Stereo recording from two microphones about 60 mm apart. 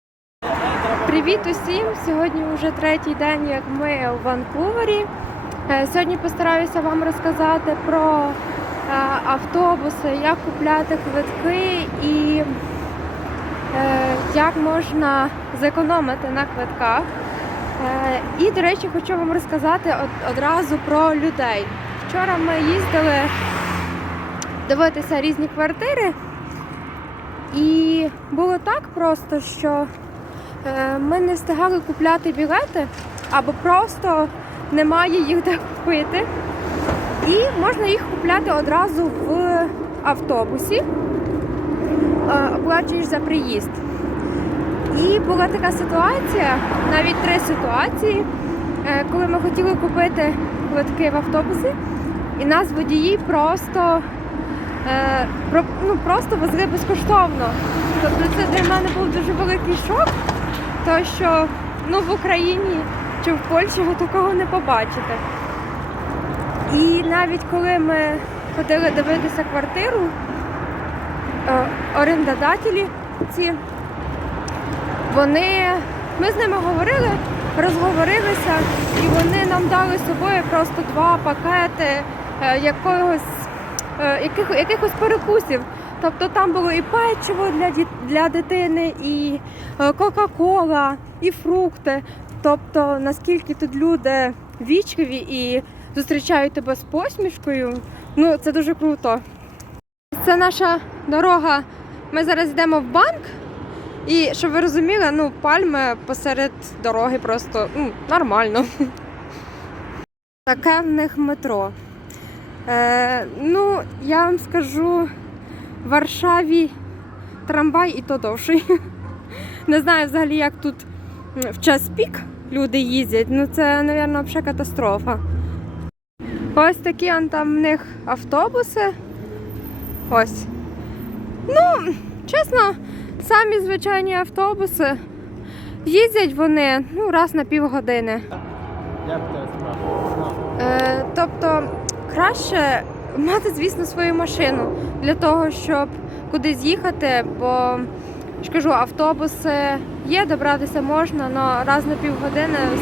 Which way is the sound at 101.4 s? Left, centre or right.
Centre.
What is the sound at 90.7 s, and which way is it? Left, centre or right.
Speech, right.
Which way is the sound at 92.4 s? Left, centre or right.
Right.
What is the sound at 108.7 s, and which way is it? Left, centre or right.
Speech, centre.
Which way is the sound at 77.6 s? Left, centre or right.
Right.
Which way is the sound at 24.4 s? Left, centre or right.
Centre.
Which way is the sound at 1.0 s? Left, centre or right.
Centre.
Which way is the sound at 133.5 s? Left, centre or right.
Centre.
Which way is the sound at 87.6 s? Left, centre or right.
Right.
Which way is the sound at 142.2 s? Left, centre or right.
Right.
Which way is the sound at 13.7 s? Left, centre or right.
Centre.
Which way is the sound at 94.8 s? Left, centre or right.
Right.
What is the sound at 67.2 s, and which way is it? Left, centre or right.
Speech, right.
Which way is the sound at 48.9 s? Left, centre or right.
Right.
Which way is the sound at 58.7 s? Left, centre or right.
Right.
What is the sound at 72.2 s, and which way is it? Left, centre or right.
Speech, right.